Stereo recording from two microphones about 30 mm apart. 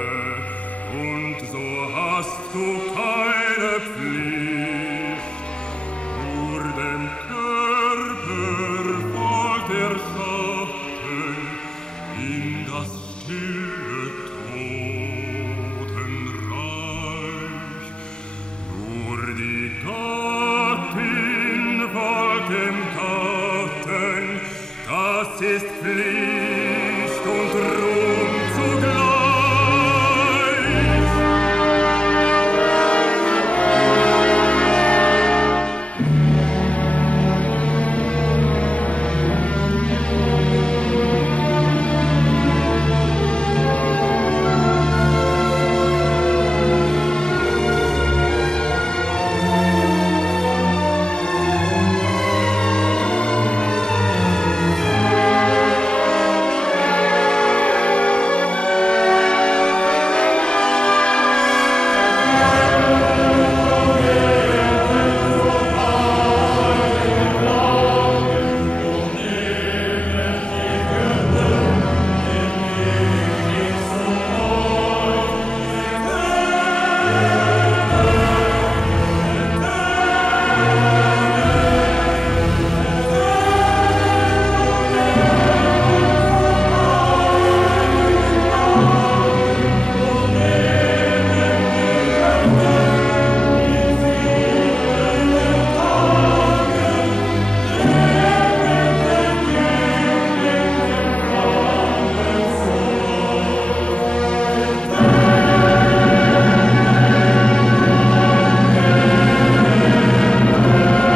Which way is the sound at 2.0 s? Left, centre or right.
Left.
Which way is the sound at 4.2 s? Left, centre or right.
Left.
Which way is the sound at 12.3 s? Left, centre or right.
Left.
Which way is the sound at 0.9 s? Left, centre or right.
Left.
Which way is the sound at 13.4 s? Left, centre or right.
Left.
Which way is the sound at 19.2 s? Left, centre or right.
Left.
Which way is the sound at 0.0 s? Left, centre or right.
Left.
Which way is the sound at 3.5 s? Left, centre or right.
Left.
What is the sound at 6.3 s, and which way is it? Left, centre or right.
Music, left.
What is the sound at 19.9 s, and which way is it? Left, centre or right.
Music, left.